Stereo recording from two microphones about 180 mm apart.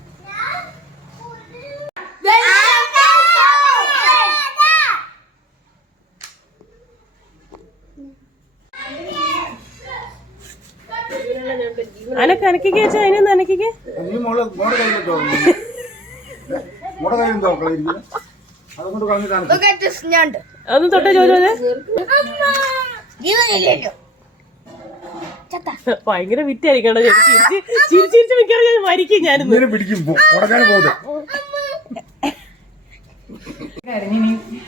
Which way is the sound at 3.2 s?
15° left (ahead or behind).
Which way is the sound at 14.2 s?
35° left (ahead or behind).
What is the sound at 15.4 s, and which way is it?
Crying, 5° right (ahead or behind).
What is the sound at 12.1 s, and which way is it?
A woman's voice, centre (ahead or behind).